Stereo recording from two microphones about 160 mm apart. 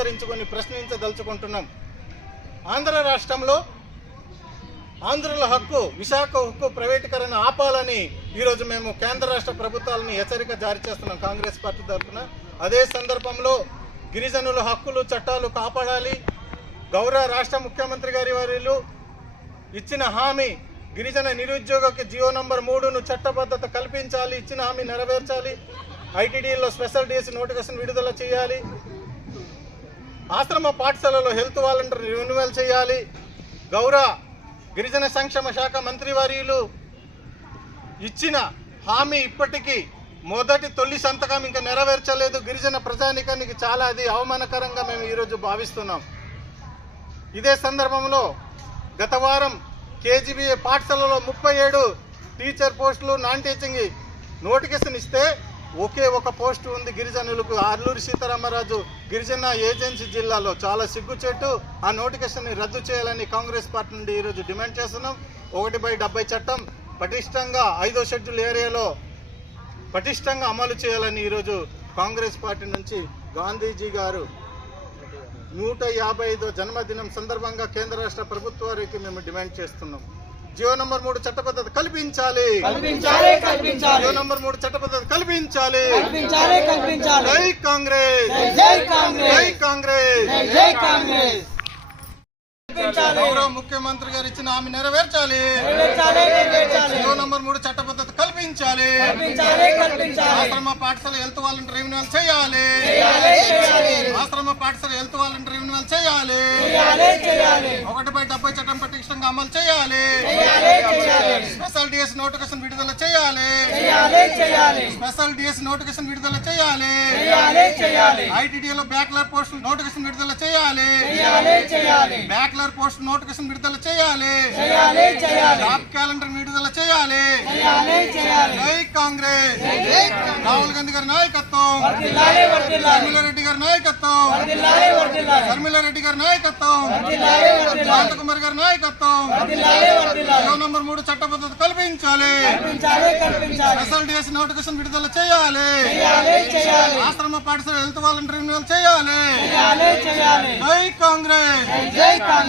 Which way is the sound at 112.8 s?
30° right (ahead or behind).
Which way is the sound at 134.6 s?
30° right (ahead or behind).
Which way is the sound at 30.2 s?
15° right (ahead or behind).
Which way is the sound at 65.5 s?
20° right (ahead or behind).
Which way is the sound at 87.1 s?
25° right (ahead or behind).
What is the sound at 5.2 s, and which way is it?
A man's voice, 15° right (ahead or behind).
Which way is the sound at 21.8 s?
15° right (ahead or behind).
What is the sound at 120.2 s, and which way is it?
Speech, 25° right (ahead or behind).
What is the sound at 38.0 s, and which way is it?
A man's voice, 15° right (ahead or behind).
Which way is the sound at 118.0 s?
25° right (ahead or behind).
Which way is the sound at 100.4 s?
30° right (ahead or behind).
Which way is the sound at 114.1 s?
35° right (ahead or behind).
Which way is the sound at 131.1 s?
35° right (ahead or behind).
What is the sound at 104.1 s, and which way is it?
Speech, 30° right (ahead or behind).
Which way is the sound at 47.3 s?
20° right (ahead or behind).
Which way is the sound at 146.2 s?
45° right (ahead or behind).